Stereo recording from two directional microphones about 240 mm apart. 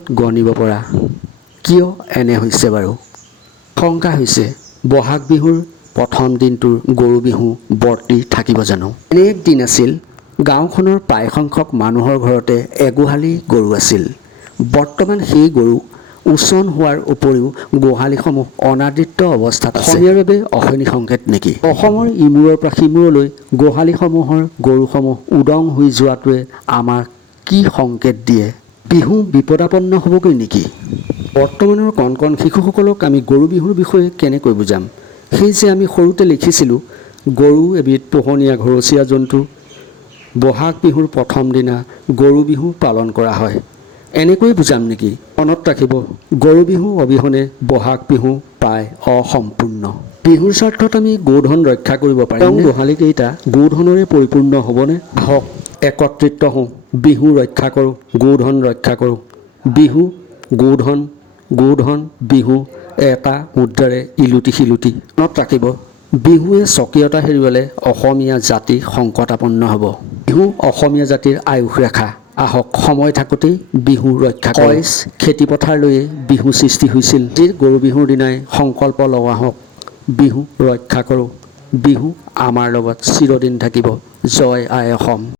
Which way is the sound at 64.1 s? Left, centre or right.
Left.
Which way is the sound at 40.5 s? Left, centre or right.
Left.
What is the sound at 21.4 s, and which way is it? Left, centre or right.
Speech, left.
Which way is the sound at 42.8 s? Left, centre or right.
Left.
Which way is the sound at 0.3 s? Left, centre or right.
Left.